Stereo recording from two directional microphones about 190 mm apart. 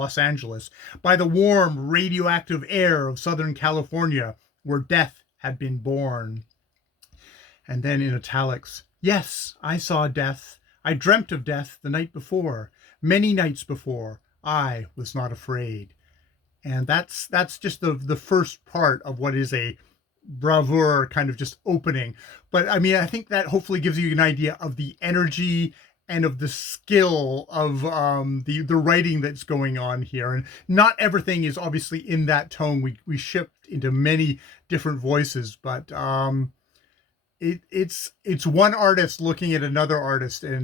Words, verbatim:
Los Angeles by the warm, radioactive air of Southern California, where death had been born. And then in italics, yes, I saw death. I dreamt of death the night before. Many nights before, I was not afraid. And that's that's just the, the first part of what is a bravura kind of just opening. But I mean, I think that hopefully gives you an idea of the energy and of the skill of um, the, the writing that's going on here. And not everything is obviously in that tone. We, we shift into many different voices, but um, it, it's, it's one artist looking at another artist, and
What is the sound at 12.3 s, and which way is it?
Speech, 25° left (ahead or behind).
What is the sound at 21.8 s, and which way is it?
Speech, 10° left (ahead or behind).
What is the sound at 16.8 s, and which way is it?
Speech, 10° left (ahead or behind).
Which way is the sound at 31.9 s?
10° left (ahead or behind).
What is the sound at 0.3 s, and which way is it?
Speech, 10° left (ahead or behind).